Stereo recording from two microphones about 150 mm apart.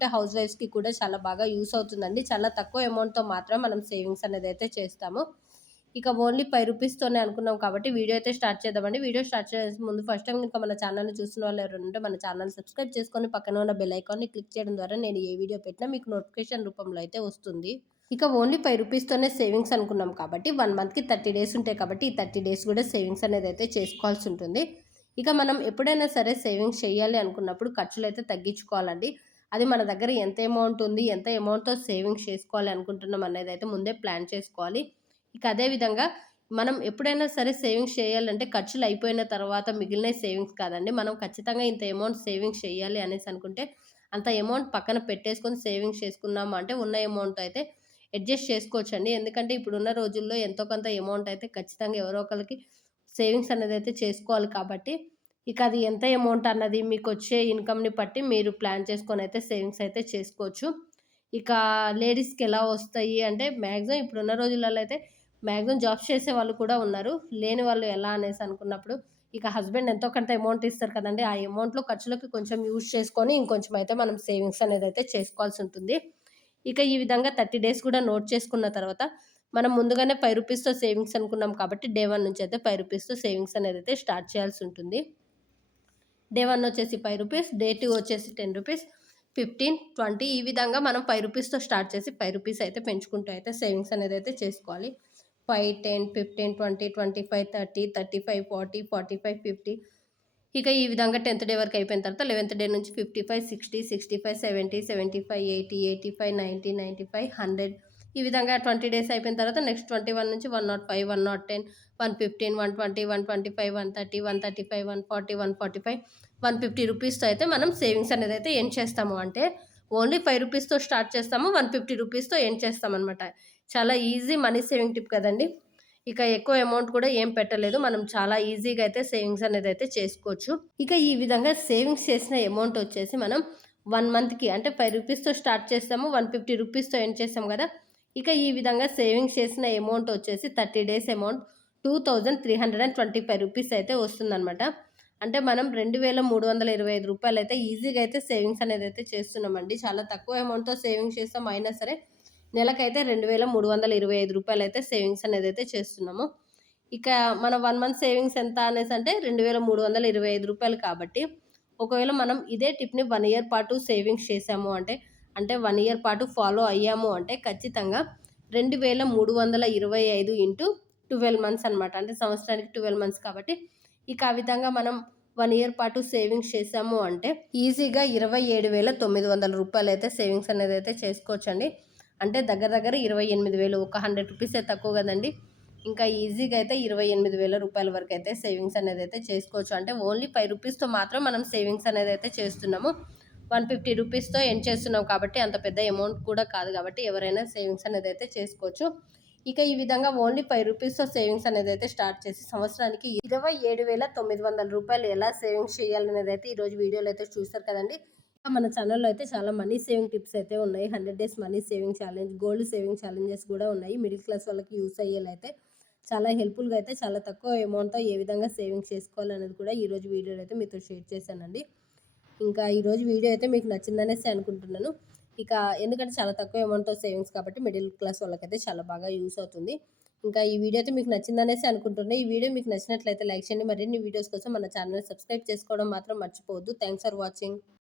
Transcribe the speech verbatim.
కొత్త హౌస్ వైఫ్స్కి కూడా చాలా బాగా యూస్ అవుతుందండి. చాలా తక్కువ అమౌంట్తో మాత్రం మనం సేవింగ్స్ అనేది అయితే చేస్తాము. ఇక ఓన్లీ ఫైవ్ రూపీస్తోనే అనుకున్నాం కాబట్టి వీడియో అయితే స్టార్ట్ చేద్దామండి. వీడియో స్టార్ట్ చేసే ముందు ఫస్ట్ టైం ఇంకా మన ఛానల్ని చూస్తున్న వాళ్ళు ఎవరు ఉంటే మన ఛానల్ సబ్స్క్రైబ్ చేసుకొని పక్కన ఉన్న బెల్ ఐకాన్ని క్లిక్ చేయడం ద్వారా నేను ఏ వీడియో పెట్టినా మీకు నోటిఫికేషన్ రూపంలో అయితే వస్తుంది. ఇక ఓన్లీ ఫైవ్ రూపీస్తోనే సేవింగ్స్ అనుకున్నాం కాబట్టి వన్ మంత్కి థర్టీ డేస్ ఉంటాయి కాబట్టి ఈ థర్టీ డేస్ కూడా సేవింగ్స్ అనేది అయితే చేసుకోవాల్సి ఉంటుంది. ఇక మనం ఎప్పుడైనా సరే సేవింగ్స్ చేయాలి అనుకున్నప్పుడు ఖర్చులు అయితే తగ్గించుకోవాలండి. అది మన దగ్గర ఎంత అమౌంట్ ఉంది, ఎంత అమౌంట్తో సేవింగ్స్ చేసుకోవాలి అనుకుంటున్నాం అనేది అయితే ముందే ప్లాన్ చేసుకోవాలి. ఇక అదేవిధంగా మనం ఎప్పుడైనా సరే సేవింగ్స్ చేయాలంటే ఖర్చులు అయిపోయిన తర్వాత మిగిలిన సేవింగ్స్ కాదండి. మనం ఖచ్చితంగా ఇంత అమౌంట్ సేవింగ్స్ చేయాలి అనేసి అనుకుంటే అంత అమౌంట్ పక్కన పెట్టేసుకొని సేవింగ్స్ చేసుకున్నాము అంటే ఉన్న అమౌంట్ అయితే అడ్జస్ట్ చేసుకోవచ్చు అండి. ఎందుకంటే ఇప్పుడున్న రోజుల్లో ఎంతో కొంత అమౌంట్ అయితే ఖచ్చితంగా ఎవరో ఒకరికి సేవింగ్స్ అనేది అయితే చేసుకోవాలి కాబట్టి ఇక అది ఎంత అమౌంట్ అన్నది మీకు వచ్చే ఇన్కమ్ని బట్టి మీరు ప్లాన్ చేసుకొని అయితే సేవింగ్స్ అయితే చేసుకోవచ్చు. ఇక లేడీస్కి ఎలా వస్తాయి అంటే మ్యాక్సిమం ఇప్పుడున్న రోజులలో అయితే మ్యాక్సిమం జాబ్స్ చేసే వాళ్ళు కూడా ఉన్నారు. లేని వాళ్ళు ఎలా అనేసి అనుకున్నప్పుడు ఇక హస్బెండ్ ఎంతో కొంత అమౌంట్ ఇస్తారు కదండి, ఆ అమౌంట్లో ఖర్చులకి కొంచెం యూజ్ చేసుకొని ఇంకొంచెం అయితే మనం సేవింగ్స్ అనేది అయితే చేసుకోవాల్సి ఉంటుంది. ఇక ఈ విధంగా థర్టీ డేస్ కూడా నోట్ చేసుకున్న తర్వాత మనం ముందుగానే ఫైవ్ రూపీస్తో సేవింగ్స్ అనుకున్నాం కాబట్టి డే వన్ నుంచి అయితే ఫైవ్ రూపీస్తో సేవింగ్స్ అనేది అయితే స్టార్ట్ చేయాల్సి ఉంటుంది. డే వన్ వచ్చేసి ఫైవ్ రూపీస్, డే టూ వచ్చేసి టెన్ రూపీస్, ఫిఫ్టీన్, ట్వంటీ ఈ విధంగా మనం ఫైవ్ రూపీస్తో స్టార్ట్ చేసి ఫైవ్ రూపీస్ అయితే పెంచుకుంటూ అయితే సేవింగ్స్ అనేది అయితే చేసుకోవాలి. Five, ten, fifteen, twenty, twenty five, thirty, thirty five, forty, forty five, fifty ఇక ఈ విధంగా టెన్త్ డే వరకు అయిపోయిన తర్వాత లెవెన్త్ డే నుంచి fifty five, sixty, sixty five, seventy, seventy five, eighty, eighty five, ninety, ninety five, hundred ఈ విధంగా twenty days అయిపోయిన తర్వాత నెక్స్ట్ ట్వంటీ వన్ నుంచి one not five, one not ten, one fifteen, one twenty, one twenty five, one thirty, one thirty five, one forty, one forty five, one fifty రూపీస్తో అయితే మనం savings అనేది అయితే end చేస్తాము. అంటే only five రూపీస్తో start చేస్తాము, one fifty రూపీస్తో end చేస్తాం అనమాట. చాలా ఈజీ మనీ సేవింగ్ టిప్ కదండి. ఇక ఎక్కువ అమౌంట్ కూడా ఏం పెట్టలేదు, మనం చాలా ఈజీగా అయితే సేవింగ్స్ అనేది అయితే చేసుకోవచ్చు. ఇక ఈ విధంగా సేవింగ్స్ చేసిన అమౌంట్ వచ్చేసి మనం వన్ మంత్కి అంటే ఫైవ్ రూపీస్తో స్టార్ట్ చేస్తాము, వన్ ఫిఫ్టీ రూపీస్తో ఎండ్ చేస్తాం కదా. ఇక ఈ విధంగా సేవింగ్స్ చేసిన అమౌంట్ వచ్చేసి thirty days amount two thousand three hundred and twenty five rupees అయితే వస్తుందన్నమాట. అంటే మనం రెండు వేల మూడు వందల ఇరవై ఐదు రూపాయలు అయితే ఈజీగా అయితే సేవింగ్స్ అనేది అయితే చేస్తున్నామండి. చాలా తక్కువ అమౌంట్తో సేవింగ్స్ చేస్తాం, అయినా సరే నెలకైతే రెండు వేల మూడు వందల ఇరవై ఐదు రూపాయలు అయితే సేవింగ్స్ అనేది అయితే చేస్తున్నాము. ఇక మన వన్ మంత్ సేవింగ్స్ ఎంత అనేసి అంటే రెండు వేల మూడు వందల ఇరవై ఐదు రూపాయలు కాబట్టి ఒకవేళ మనం ఇదే టిప్ని వన్ ఇయర్ పాటు సేవింగ్స్ చేసాము అంటే అంటే వన్ ఇయర్ పాటు ఫాలో అయ్యాము అంటే ఖచ్చితంగా రెండు వేల మూడు వందల ఇరవై ఐదు ఇంటూ ట్వెల్వ్ మంత్స్ అనమాట. అంటే సంవత్సరానికి ట్వెల్వ్ మంత్స్ కాబట్టి ఇక ఆ విధంగా మనం వన్ ఇయర్ పాటు సేవింగ్స్ చేసాము అంటే ఈజీగా ఇరవై ఏడు వేల తొమ్మిది వందల రూపాయలు అయితే సేవింగ్స్ అనేది అయితే చేసుకోవచ్చండి. అంటే దగ్గర దగ్గర ఇరవై ఎనిమిది వేలు, ఒక హండ్రెడ్ రూపీసే తక్కువ కదండి. ఇంకా ఈజీగా అయితే ఇరవై ఎనిమిది వేల రూపాయల వరకు అయితే సేవింగ్స్ అనేది అయితే చేసుకోవచ్చు. అంటే ఓన్లీ ఫైవ్ రూపీస్తో మాత్రం మనం సేవింగ్స్ అనేది అయితే చేస్తున్నాము. వన్ ఫిఫ్టీ రూపీస్తో ఎండ్ చేస్తున్నాం కాబట్టి అంత పెద్ద అమౌంట్ కూడా కాదు కాబట్టి ఎవరైనా సేవింగ్స్ అనేది అయితే చేసుకోవచ్చు. ఇక ఈ విధంగా ఓన్లీ ఫైవ్ రూపీస్తో సేవింగ్స్ అనేది అయితే స్టార్ట్ చేసి సంవత్సరానికి ఇరవై ఏడు వేల తొమ్మిది వందల రూపాయలు ఎలా సేవింగ్స్ చేయాలనేది అయితే ఈరోజు వీడియోలో అయితే చూస్తారు కదండి. మన ఛానల్లో అయితే చాలా మనీ సేవింగ్ టిప్స్ అయితే ఉన్నాయి. Hundred days money saving challenge, gold saving challenges కూడా ఉన్నాయి. మిడిల్ క్లాస్ వాళ్ళకి యూస్ అయ్యేలైతే చాలా హెల్ప్ఫుల్గా అయితే చాలా తక్కువ అమౌంట్తో ఏ విధంగా సేవింగ్స్ చేసుకోవాలనేది కూడా ఈరోజు వీడియోలో అయితే మీతో షేర్ చేశానండి. ఇంకా ఈరోజు వీడియో అయితే మీకు నచ్చిందనేసి అనుకుంటున్నాను. ఇక ఎందుకంటే చాలా తక్కువ అమౌంట్తో సేవింగ్స్ కాబట్టి మిడిల్ క్లాస్ వాళ్ళకైతే చాలా బాగా యూస్ అవుతుంది. ఇంకా ఈ వీడియో అయితే మీకు నచ్చిందనేసి అనుకుంటున్నాను. ఈ వీడియో మీకు నచ్చినట్లయితే లైక్ చేయండి. మరిన్ని వీడియోస్ కోసం మన ఛానల్ని సబ్స్క్రైబ్ చేసుకోవడం మాత్రం మర్చిపోవద్దు. Thanks for watching.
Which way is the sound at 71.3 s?
10° left (ahead or behind).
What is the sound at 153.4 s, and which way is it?
A woman's voice, 5° left (ahead or behind).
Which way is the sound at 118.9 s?
5° left (ahead or behind).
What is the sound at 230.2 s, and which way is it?
A woman's voice, 25° left (ahead or behind).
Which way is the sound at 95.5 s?
20° left (ahead or behind).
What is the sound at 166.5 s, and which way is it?
Speech, 10° left (ahead or behind).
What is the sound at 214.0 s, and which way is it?
A woman's voice, 15° left (ahead or behind).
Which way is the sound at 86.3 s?
10° left (ahead or behind).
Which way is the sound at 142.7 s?
10° left (ahead or behind).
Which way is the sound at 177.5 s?
25° left (ahead or behind).